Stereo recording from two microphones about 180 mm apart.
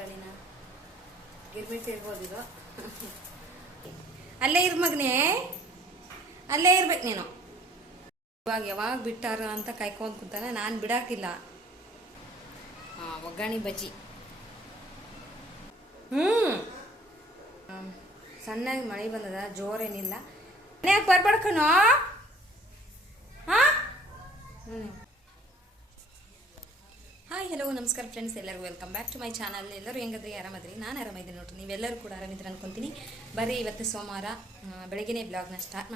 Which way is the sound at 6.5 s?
15° right (ahead or behind).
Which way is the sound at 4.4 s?
5° right (ahead or behind).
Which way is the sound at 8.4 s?
5° right (ahead or behind).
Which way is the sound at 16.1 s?
5° right (ahead or behind).